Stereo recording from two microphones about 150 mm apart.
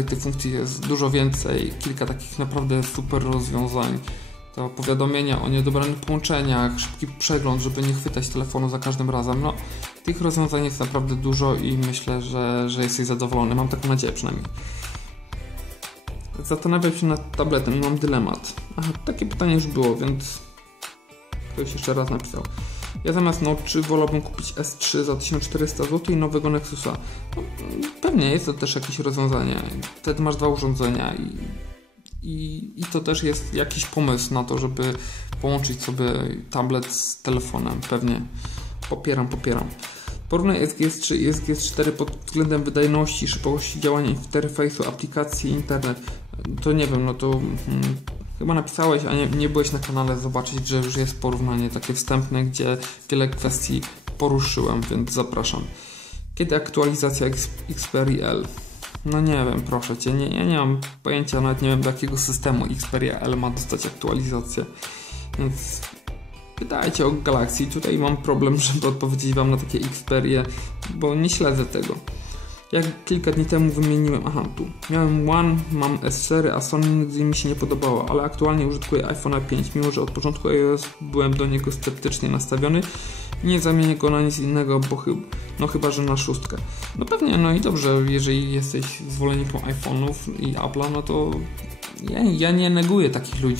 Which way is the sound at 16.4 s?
40° left (ahead or behind).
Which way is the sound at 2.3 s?
45° left (ahead or behind).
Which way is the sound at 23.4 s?
45° left (ahead or behind).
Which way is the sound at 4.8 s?
40° left (ahead or behind).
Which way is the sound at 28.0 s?
45° left (ahead or behind).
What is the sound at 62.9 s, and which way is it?
Speech, 55° left (ahead or behind).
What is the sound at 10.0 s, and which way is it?
Speech, 50° left (ahead or behind).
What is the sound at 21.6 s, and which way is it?
Speech, 45° left (ahead or behind).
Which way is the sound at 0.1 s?
40° left (ahead or behind).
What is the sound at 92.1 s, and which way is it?
Speech, 35° left (ahead or behind).